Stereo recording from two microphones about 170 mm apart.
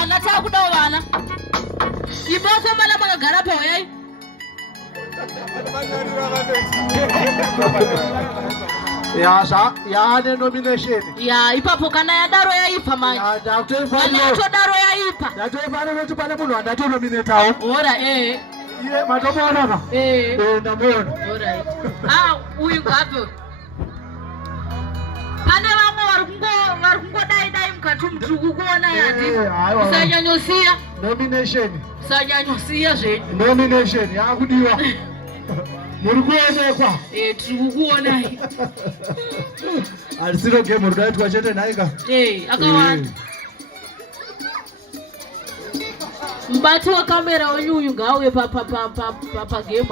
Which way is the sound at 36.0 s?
55° right (ahead or behind).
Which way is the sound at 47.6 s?
10° right (ahead or behind).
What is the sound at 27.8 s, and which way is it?
Speech, 90° right.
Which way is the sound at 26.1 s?
75° right (ahead or behind).